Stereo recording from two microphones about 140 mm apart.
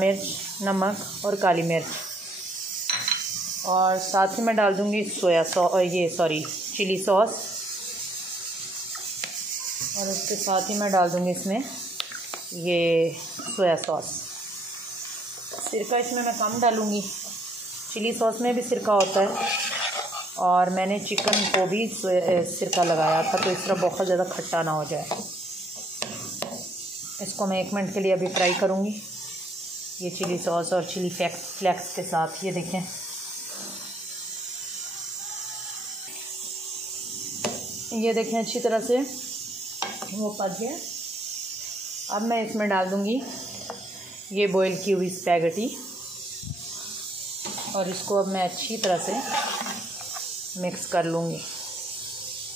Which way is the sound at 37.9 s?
5° right (ahead or behind).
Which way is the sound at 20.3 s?
15° right (ahead or behind).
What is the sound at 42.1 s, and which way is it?
Speech, 30° right (ahead or behind).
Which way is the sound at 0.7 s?
15° right (ahead or behind).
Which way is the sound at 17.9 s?
15° right (ahead or behind).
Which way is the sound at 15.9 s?
50° right (ahead or behind).